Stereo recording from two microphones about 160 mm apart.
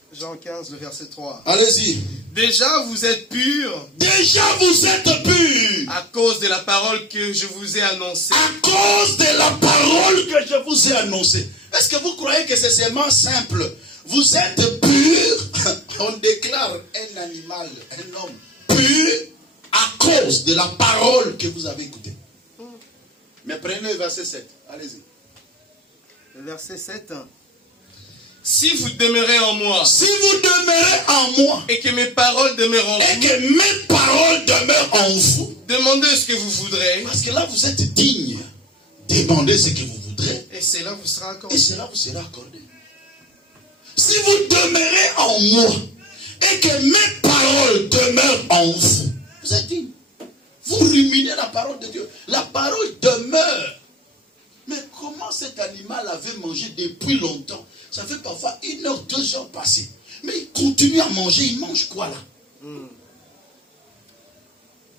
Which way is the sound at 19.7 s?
30° left (ahead or behind).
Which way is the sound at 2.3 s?
5° left (ahead or behind).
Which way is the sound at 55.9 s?
30° left (ahead or behind).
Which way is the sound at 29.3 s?
30° left (ahead or behind).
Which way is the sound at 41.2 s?
30° left (ahead or behind).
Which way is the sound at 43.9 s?
30° left (ahead or behind).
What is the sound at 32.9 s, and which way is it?
Speech, 35° left (ahead or behind).